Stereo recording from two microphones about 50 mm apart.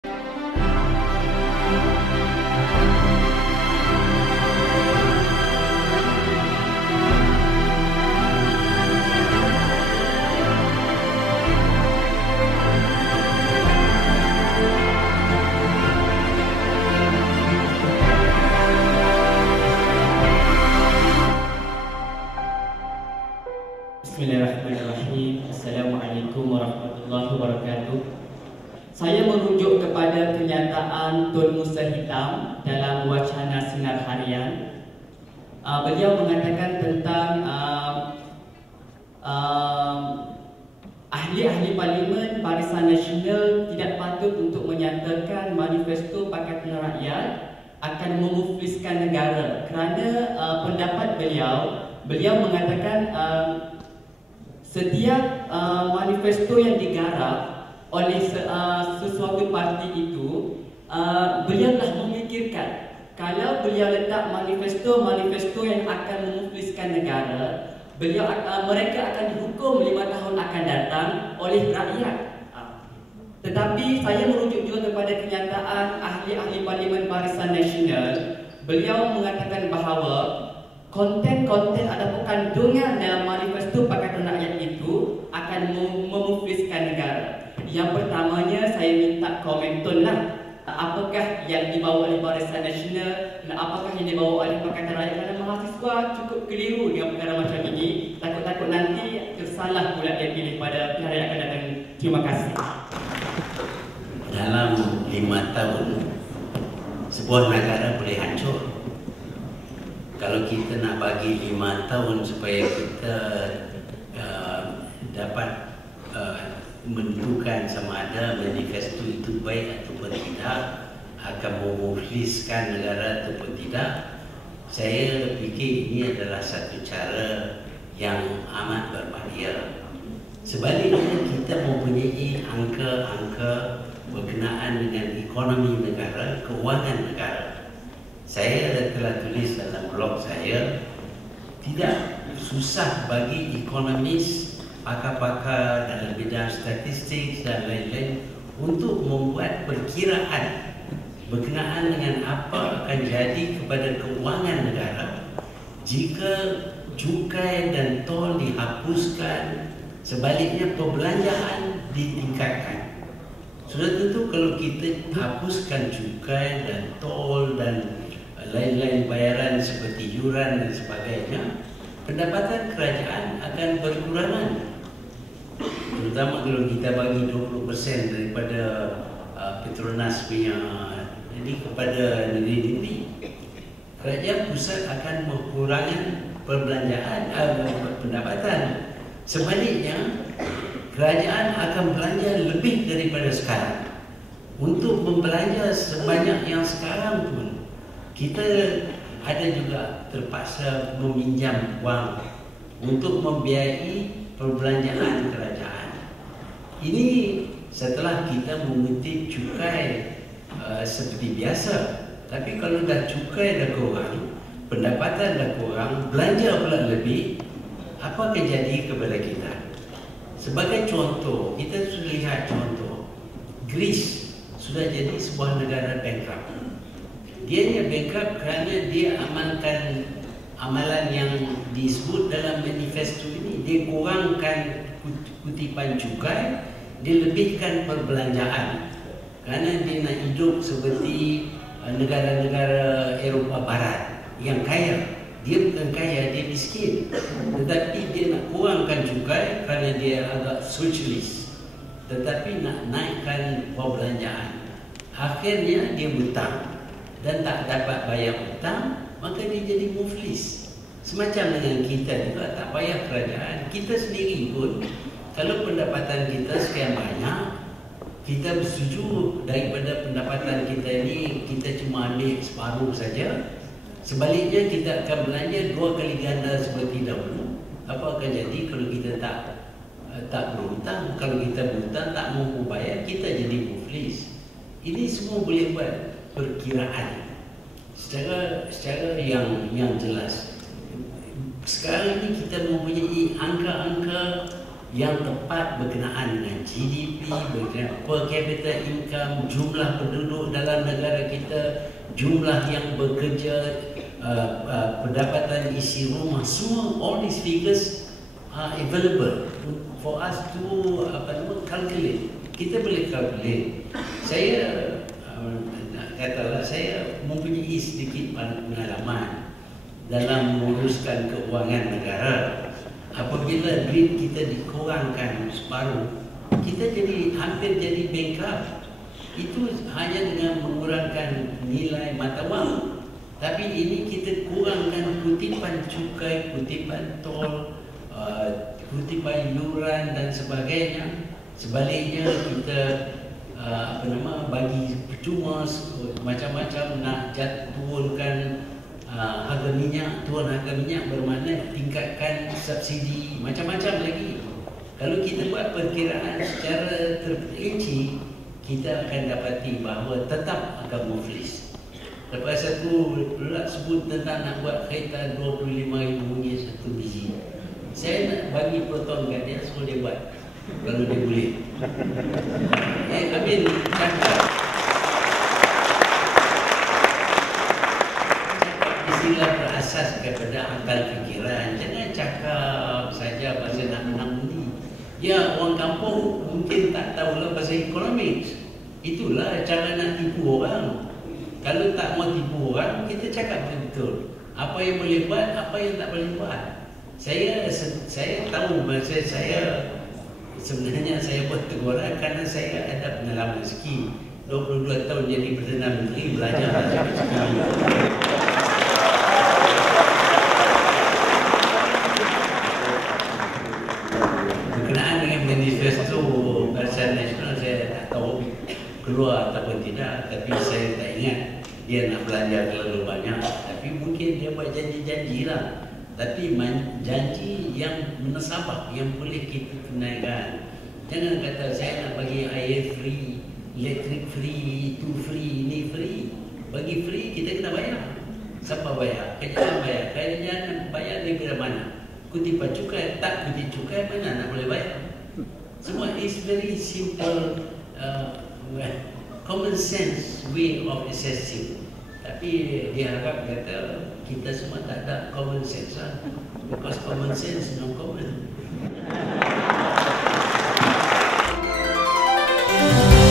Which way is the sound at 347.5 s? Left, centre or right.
Centre.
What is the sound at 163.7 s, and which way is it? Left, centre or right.
A man's voice, centre.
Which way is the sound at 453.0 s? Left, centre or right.
Centre.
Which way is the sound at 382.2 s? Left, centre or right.
Centre.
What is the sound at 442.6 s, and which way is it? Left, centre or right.
A man's voice, centre.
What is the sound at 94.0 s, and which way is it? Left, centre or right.
A man's voice, centre.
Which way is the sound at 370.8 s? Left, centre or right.
Centre.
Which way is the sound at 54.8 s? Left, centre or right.
Centre.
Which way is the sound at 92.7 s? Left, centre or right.
Centre.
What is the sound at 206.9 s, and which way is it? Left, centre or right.
A man's voice, centre.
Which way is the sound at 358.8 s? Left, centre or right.
Centre.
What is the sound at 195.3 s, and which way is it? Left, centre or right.
A man's voice, centre.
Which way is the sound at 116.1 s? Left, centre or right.
Centre.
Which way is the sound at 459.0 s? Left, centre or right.
Centre.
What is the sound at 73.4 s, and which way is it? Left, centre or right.
A man's voice, centre.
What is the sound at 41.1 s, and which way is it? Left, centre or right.
A woman's voice, centre.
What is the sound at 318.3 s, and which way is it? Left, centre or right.
A man's voice, centre.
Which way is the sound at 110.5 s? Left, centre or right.
Centre.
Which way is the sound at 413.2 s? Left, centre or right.
Centre.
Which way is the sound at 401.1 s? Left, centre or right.
Centre.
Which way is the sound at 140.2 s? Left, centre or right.
Centre.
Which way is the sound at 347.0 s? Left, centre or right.
Centre.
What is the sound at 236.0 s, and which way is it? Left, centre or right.
Speech, centre.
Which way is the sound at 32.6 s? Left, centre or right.
Right.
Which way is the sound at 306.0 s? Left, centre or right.
Centre.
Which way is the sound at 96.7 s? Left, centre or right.
Centre.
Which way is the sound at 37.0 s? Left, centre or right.
Centre.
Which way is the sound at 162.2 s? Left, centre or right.
Centre.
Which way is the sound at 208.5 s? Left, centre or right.
Centre.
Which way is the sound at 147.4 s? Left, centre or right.
Centre.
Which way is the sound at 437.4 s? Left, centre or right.
Centre.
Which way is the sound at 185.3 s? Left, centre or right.
Centre.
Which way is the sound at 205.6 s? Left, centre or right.
Centre.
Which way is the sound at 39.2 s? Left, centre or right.
Centre.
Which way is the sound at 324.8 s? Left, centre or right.
Centre.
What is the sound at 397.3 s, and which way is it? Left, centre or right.
A man's voice, centre.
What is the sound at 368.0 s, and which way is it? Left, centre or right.
A man's voice, centre.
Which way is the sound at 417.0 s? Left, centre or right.
Centre.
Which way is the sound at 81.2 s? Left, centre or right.
Centre.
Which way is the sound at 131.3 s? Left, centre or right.
Centre.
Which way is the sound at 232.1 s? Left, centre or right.
Centre.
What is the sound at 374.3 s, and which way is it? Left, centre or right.
Applause, centre.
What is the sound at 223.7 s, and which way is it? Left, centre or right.
A man's voice, centre.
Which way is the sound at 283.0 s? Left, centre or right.
Right.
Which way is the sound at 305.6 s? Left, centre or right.
Right.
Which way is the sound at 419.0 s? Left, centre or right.
Centre.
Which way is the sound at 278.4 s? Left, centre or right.
Centre.